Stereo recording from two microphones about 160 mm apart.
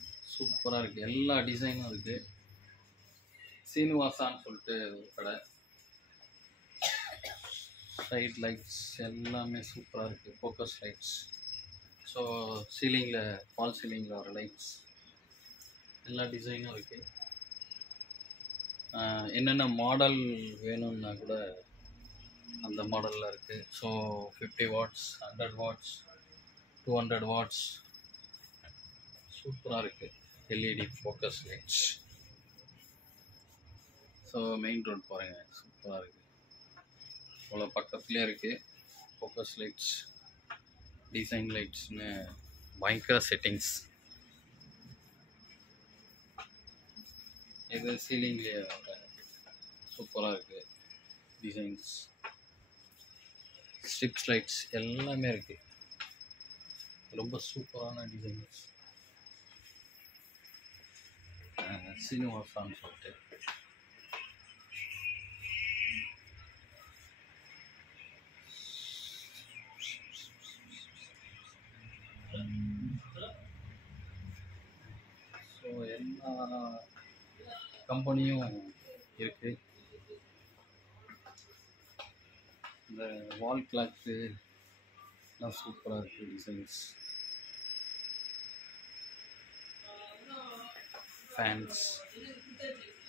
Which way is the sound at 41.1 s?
10° left (ahead or behind).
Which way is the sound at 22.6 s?
10° left (ahead or behind).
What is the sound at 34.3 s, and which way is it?
Speech, 15° left (ahead or behind).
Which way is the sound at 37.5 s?
15° left (ahead or behind).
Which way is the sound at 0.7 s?
25° left (ahead or behind).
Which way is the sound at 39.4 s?
10° left (ahead or behind).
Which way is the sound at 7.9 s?
20° left (ahead or behind).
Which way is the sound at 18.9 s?
20° left (ahead or behind).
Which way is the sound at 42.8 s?
10° right (ahead or behind).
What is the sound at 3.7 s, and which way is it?
Speech, 20° left (ahead or behind).